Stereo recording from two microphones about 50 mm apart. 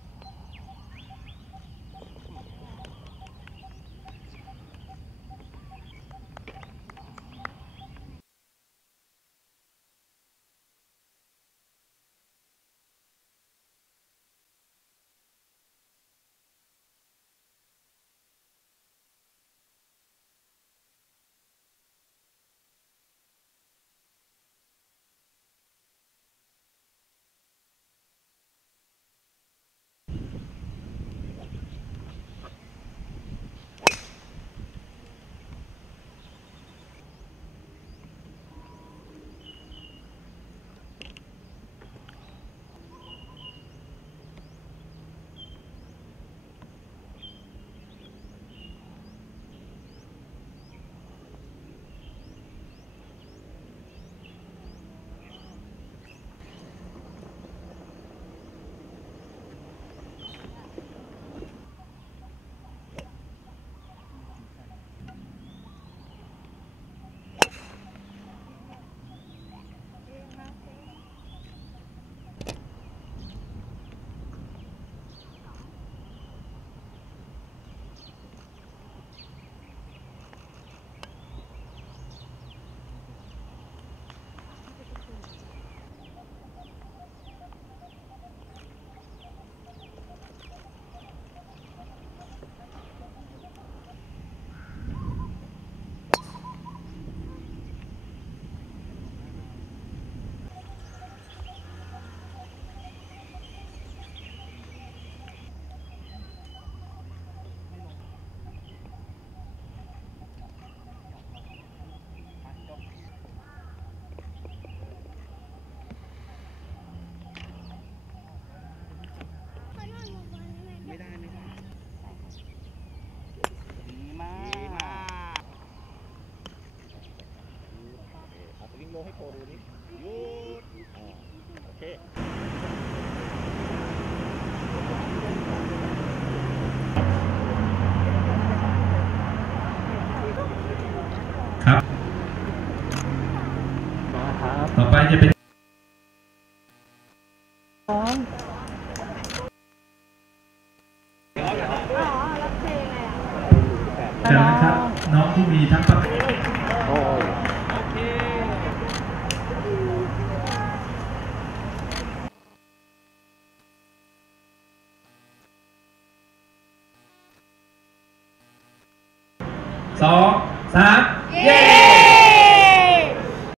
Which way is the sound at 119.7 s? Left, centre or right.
Centre.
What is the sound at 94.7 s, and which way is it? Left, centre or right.
Crow, centre.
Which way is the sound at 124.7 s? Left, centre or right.
Centre.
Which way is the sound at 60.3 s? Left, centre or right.
Centre.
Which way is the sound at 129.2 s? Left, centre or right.
Right.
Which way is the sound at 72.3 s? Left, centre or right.
Centre.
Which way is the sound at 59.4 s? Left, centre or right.
Centre.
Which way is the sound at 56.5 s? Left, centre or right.
Centre.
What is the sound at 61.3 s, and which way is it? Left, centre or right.
Vehicle, centre.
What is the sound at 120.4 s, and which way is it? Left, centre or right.
Vehicle, centre.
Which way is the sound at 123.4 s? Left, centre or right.
Centre.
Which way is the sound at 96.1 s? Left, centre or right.
Centre.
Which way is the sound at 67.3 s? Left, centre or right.
Centre.